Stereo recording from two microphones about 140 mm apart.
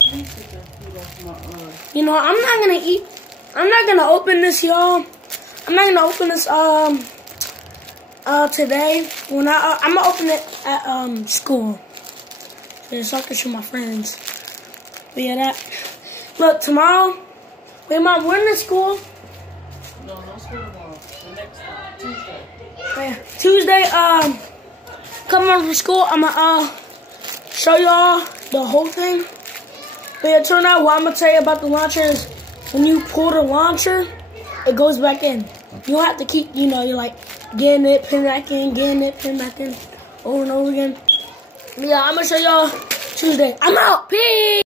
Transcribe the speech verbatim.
You know, I'm not gonna eat. I'm not gonna open this, y'all. I'm not gonna open this um uh today. When I uh, I'm gonna open it at um school, yeah, so I can show my friends. But yeah, that. Look, tomorrow. Wait, Mom, we're in the school. No, no school tomorrow. The next time, Tuesday. Yeah, Tuesday. Um, coming home from school, I'm gonna uh show y'all the whole thing. But yeah, turn out what I'm gonna tell you about the launcher is when you pull the launcher, it goes back in. You don't have to keep, you know, you're like getting it, pin back in, getting it, pin back in, over and over again. Yeah, I'm gonna show y'all Tuesday. I'm out. Peace.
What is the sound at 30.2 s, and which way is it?
A woman's voice, 20° left (ahead or behind).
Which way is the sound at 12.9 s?
25° left (ahead or behind).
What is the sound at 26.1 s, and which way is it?
A woman's voice, 20° left (ahead or behind).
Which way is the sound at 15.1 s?
15° left (ahead or behind).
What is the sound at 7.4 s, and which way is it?
Crushing, 20° left (ahead or behind).